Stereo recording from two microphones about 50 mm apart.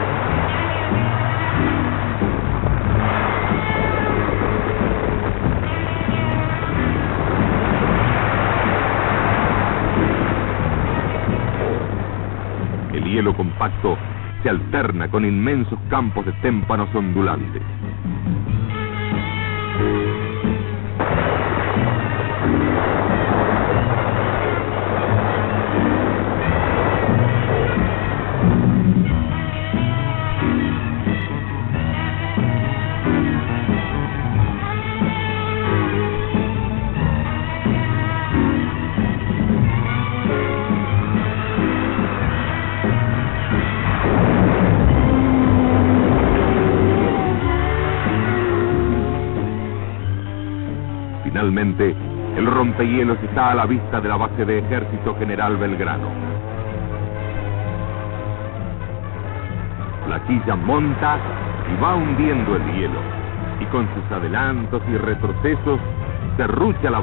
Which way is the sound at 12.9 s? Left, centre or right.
Right.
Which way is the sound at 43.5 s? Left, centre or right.
Right.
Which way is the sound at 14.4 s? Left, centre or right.
Right.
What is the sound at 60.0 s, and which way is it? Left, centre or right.
Speech, right.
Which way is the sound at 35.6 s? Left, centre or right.
Right.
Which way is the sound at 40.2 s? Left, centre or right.
Right.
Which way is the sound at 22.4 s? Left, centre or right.
Right.